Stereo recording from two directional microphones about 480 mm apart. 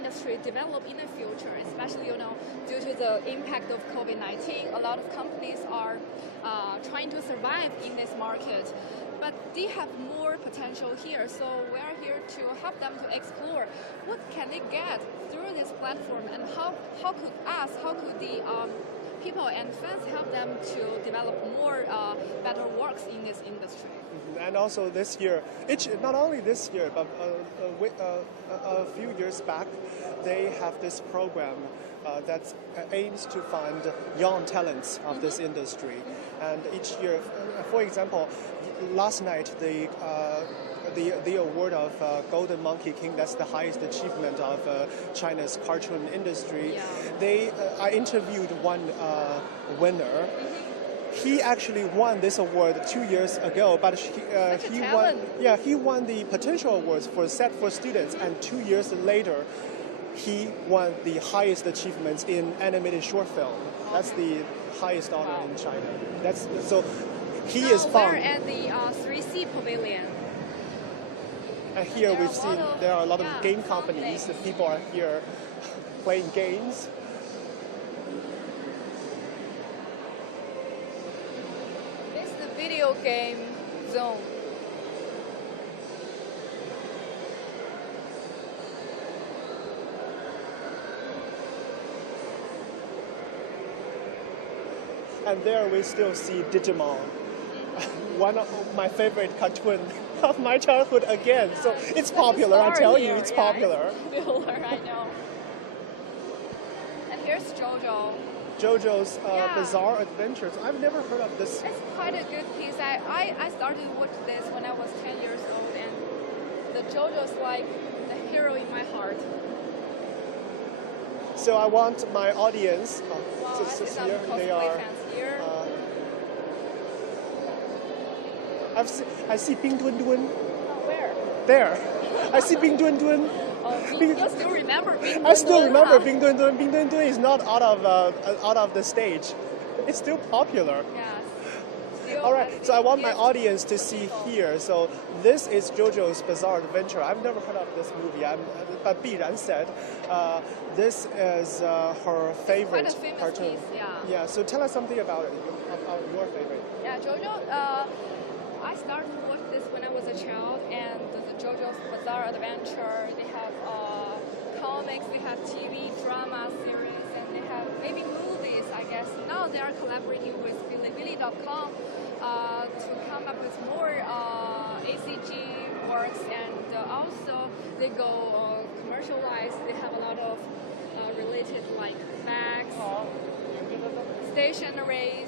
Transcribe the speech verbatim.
industry develop in the future, especially, you know, due to the impact of COVID nineteen, a lot of companies are uh, trying to survive in this market. But they have more potential here, so we are here to help them to explore what can they get through this platform, and how, how could us, how could the um, people and fans help them to develop more uh, better works in this industry. Mm-hmm. And also this year, each, not only this year, but uh, uh, a, a few years back, they have this program Uh, that aims to find young talents of mm-hmm. this industry. And each year, for example, last night the uh, the the award of uh, Golden Monkey King, that's the highest achievement of uh, China's cartoon industry. Yeah. They uh, I interviewed one uh, winner. Mm-hmm. He actually won this award two years ago, but he, uh, he won. Yeah, he won the potential awards for set for students, and two years later, he won the highest achievements in animated short film. That's the highest honor wow. in China. That's so. He now, is found. We're at the uh, three C Pavilion. And here we've seen of, there are a lot yeah, of game companies. The people are here playing games. This is the video game zone. And there we still see Digimon, one of my favorite cartoon of my childhood again. So it's popular, I tell here, you, it's yeah, popular. It's popular, I know. And here's JoJo. JoJo's uh, yeah. Bizarre Adventures. I've never heard of this. It's quite a good piece. I, I, I started to watch this when I was ten years old, and the JoJo's like the hero in my heart. So I want my audience, uh, wow, to, to here, they are, here. Uh, I've see, I see Bing Dun Dun. Oh, where? There. I see Bing Dun Dun. Oh, Bing, you still remember Bing Dun Dun? I still remember huh? Bing Dun Dun. Bing Dun Dun is not out of, uh, out of the stage. It's still popular. Yes. Still All right, so I want my audience to see here. So this is JoJo's Bizarre Adventure. I've never heard of this movie, I'm, but Biran said uh, this is uh, her favorite it's quite a cartoon. Piece, yeah. Yeah. So tell us something about it, about your favorite. Yeah, JoJo. Uh, I started to watch this when I was a child, and the JoJo's Bizarre Adventure. They have uh, comics, they have T V drama series, and they have maybe movies. I guess now they are collaborating with Bilibili dot com uh, to come up with more uh, A C G works, and uh, also they go uh, commercialized. They have a lot of uh, related like bags, stationaries,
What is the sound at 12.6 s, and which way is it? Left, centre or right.
Speech, left.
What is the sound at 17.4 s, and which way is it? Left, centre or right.
Speech, left.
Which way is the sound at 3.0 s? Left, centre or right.
Centre.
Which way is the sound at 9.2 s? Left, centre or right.
Left.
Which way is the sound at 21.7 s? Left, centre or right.
Left.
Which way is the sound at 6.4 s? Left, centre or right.
Left.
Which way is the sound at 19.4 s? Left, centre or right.
Left.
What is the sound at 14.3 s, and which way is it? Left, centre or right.
A woman's voice, left.